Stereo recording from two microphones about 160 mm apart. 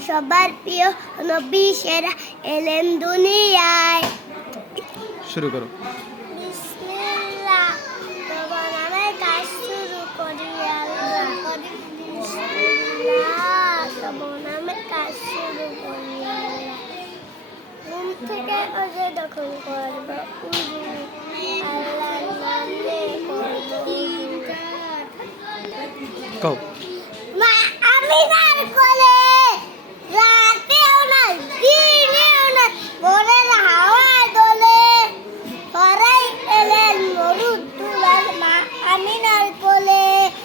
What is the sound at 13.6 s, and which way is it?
Children playing, 20° right (ahead or behind).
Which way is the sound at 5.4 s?
10° right (ahead or behind).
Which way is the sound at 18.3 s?
20° right (ahead or behind).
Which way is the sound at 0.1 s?
15° right (ahead or behind).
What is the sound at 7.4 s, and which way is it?
Children playing, 20° right (ahead or behind).